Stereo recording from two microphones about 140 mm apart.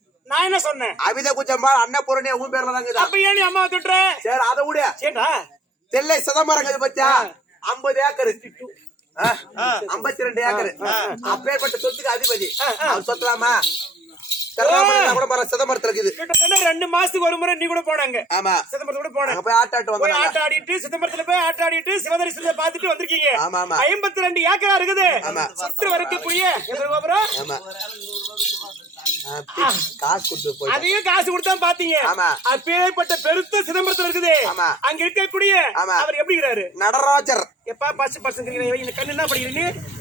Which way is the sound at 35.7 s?
25° left (ahead or behind).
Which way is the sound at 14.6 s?
10° left (ahead or behind).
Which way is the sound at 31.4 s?
25° right (ahead or behind).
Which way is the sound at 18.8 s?
15° right (ahead or behind).